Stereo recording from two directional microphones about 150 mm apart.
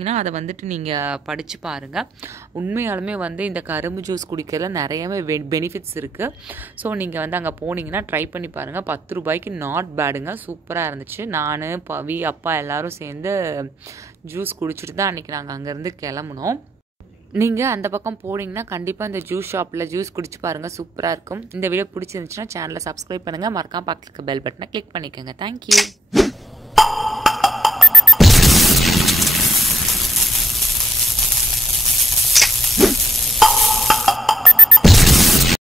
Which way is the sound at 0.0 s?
50° right (ahead or behind).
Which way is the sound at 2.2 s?
15° right (ahead or behind).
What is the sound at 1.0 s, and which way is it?
Speech, 5° right (ahead or behind).